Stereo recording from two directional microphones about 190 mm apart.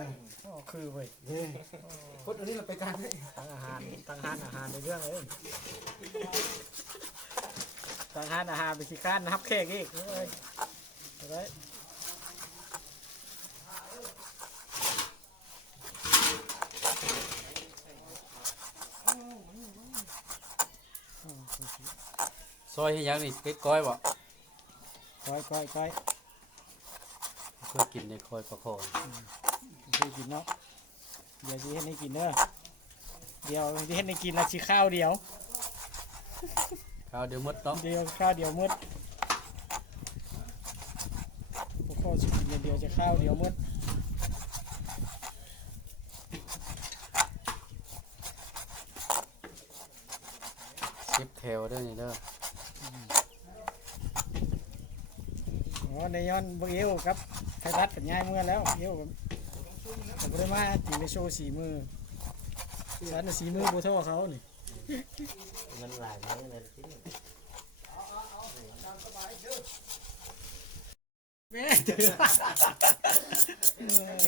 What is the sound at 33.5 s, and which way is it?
Speech, 35° left (ahead or behind).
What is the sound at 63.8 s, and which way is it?
Speech, 65° left (ahead or behind).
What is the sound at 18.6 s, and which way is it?
Rub, 10° right (ahead or behind).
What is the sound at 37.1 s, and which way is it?
Speech, 10° right (ahead or behind).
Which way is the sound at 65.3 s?
30° left (ahead or behind).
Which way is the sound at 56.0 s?
50° left (ahead or behind).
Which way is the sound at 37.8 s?
50° left (ahead or behind).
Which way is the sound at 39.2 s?
5° right (ahead or behind).